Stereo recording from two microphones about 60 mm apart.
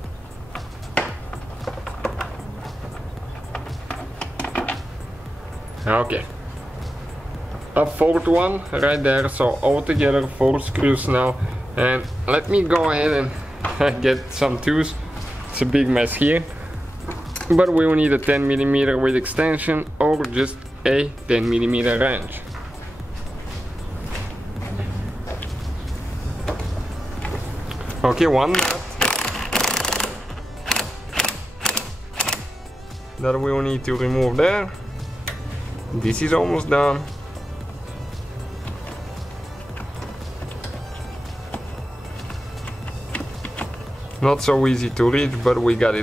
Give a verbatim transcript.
Okay. A fourth one right there, so altogether four screws now. And let me go ahead and get some tools. It's a big mess here, but we will need a ten millimeter with extension or just a ten millimeter wrench. Okay, one nut that we will need to remove there. This is almost done. Not so easy to reach, but we got it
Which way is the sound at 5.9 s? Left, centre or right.
Right.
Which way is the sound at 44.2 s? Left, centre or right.
Centre.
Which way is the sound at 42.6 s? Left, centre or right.
Left.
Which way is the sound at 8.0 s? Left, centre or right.
Right.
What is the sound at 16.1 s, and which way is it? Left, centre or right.
Speech, right.